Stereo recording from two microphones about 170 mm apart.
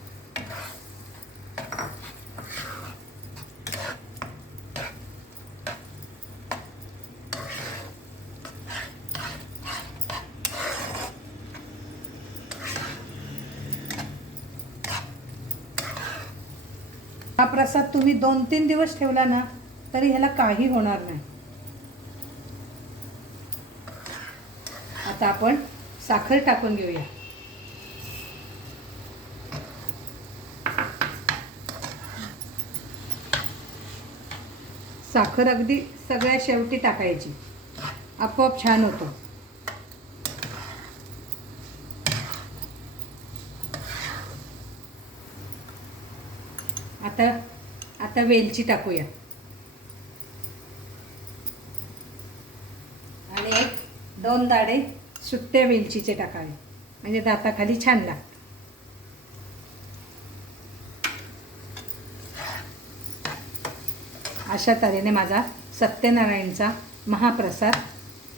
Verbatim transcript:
हा प्रसाद तुम्ही दोन तीन दिवस ठेवला ना तरी ह्याला काही होणार नाही. आता आपण साखर टाकून घेऊया. साखर अगदी सगळ्या शेवटी टाकायची, आपोआप छान होतो. आता आता वेलची टाकूया आणि एक दोन दाणे सुट्ट्या वेलचीचे टाकावे, म्हणजे दाताखाली छान लागतं. अशा तऱ्हेने माझा सत्यनारायणचा महाप्रसाद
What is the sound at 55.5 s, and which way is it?
A woman's voice, 60° right (ahead or behind).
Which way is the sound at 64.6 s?
50° right (ahead or behind).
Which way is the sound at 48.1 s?
65° right (ahead or behind).